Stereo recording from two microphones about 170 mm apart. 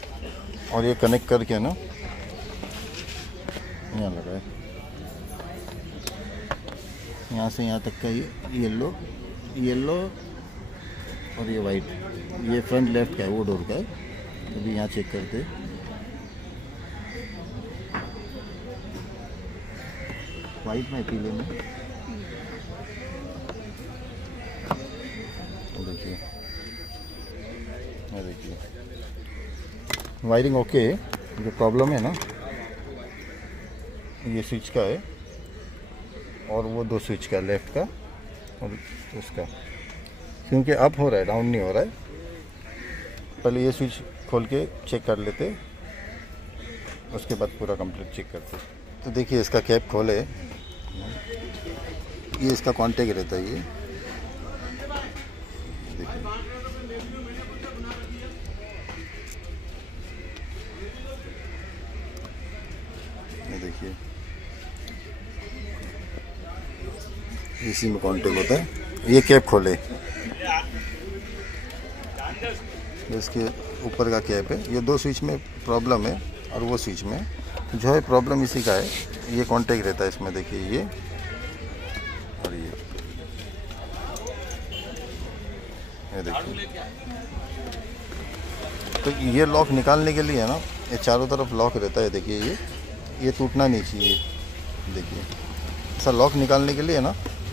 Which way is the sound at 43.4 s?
Centre (ahead or behind).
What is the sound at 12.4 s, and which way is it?
Speech, 25° left (ahead or behind).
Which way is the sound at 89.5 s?
30° left (ahead or behind).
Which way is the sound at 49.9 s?
10° left (ahead or behind).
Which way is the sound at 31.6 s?
20° right (ahead or behind).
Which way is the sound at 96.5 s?
5° left (ahead or behind).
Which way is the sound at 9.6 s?
25° left (ahead or behind).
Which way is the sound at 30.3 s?
30° left (ahead or behind).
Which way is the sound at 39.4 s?
10° right (ahead or behind).